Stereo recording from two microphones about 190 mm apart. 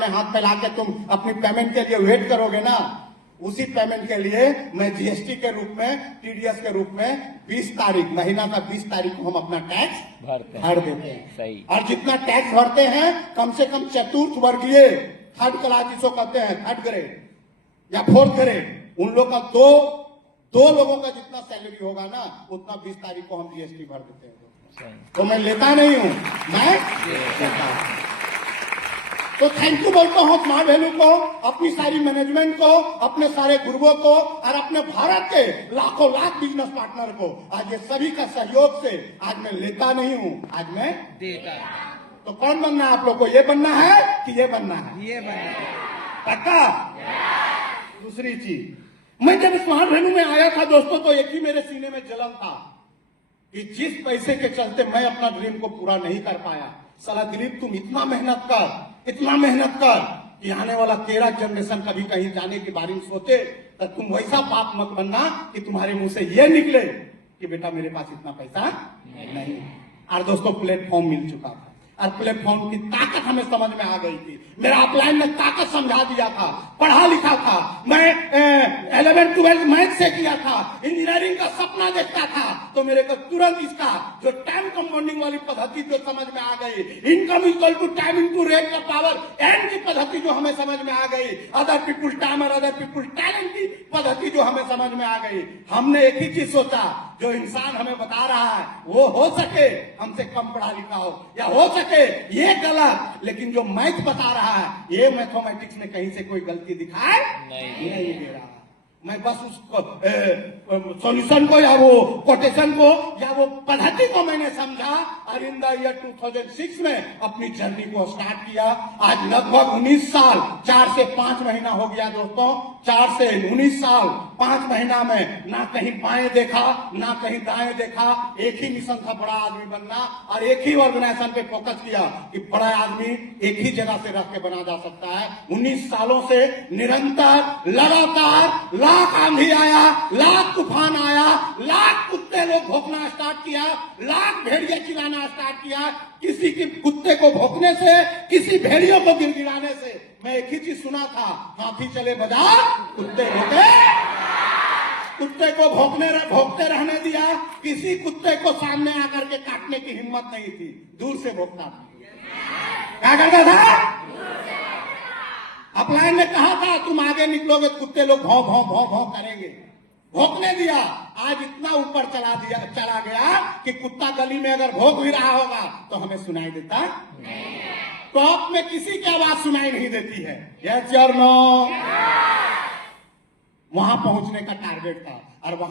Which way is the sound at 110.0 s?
60° left (ahead or behind).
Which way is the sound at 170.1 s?
70° left (ahead or behind).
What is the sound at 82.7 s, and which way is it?
A man's voice, 65° left (ahead or behind).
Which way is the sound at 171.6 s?
60° left (ahead or behind).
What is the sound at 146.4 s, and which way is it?
A man's voice, 60° left (ahead or behind).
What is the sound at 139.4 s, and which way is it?
A man's voice, 60° left (ahead or behind).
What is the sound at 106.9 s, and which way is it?
A man's voice, 60° left (ahead or behind).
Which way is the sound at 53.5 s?
60° left (ahead or behind).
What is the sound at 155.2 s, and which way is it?
A man's voice, 60° left (ahead or behind).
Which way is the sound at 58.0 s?
65° left (ahead or behind).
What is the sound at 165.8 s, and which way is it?
A man's voice, 60° left (ahead or behind).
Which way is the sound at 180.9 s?
70° left (ahead or behind).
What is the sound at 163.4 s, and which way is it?
A man's voice, 60° left (ahead or behind).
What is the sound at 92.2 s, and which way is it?
A man's voice, 65° left (ahead or behind).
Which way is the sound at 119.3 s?
60° left (ahead or behind).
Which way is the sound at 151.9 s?
60° left (ahead or behind).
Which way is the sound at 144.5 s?
60° left (ahead or behind).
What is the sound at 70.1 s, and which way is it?
A man's voice, 60° left (ahead or behind).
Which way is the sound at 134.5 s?
60° left (ahead or behind).